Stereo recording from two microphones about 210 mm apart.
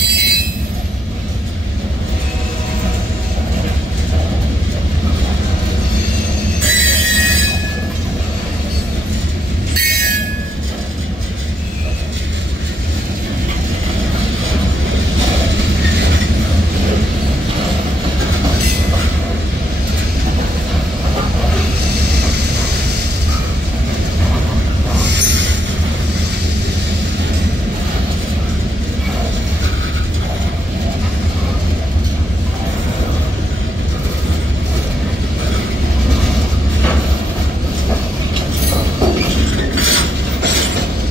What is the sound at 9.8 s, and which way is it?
Train, 45° right (ahead or behind).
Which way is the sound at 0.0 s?
50° right (ahead or behind).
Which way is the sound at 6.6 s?
70° right (ahead or behind).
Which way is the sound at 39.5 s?
70° right (ahead or behind).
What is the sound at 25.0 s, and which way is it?
Train, 60° right (ahead or behind).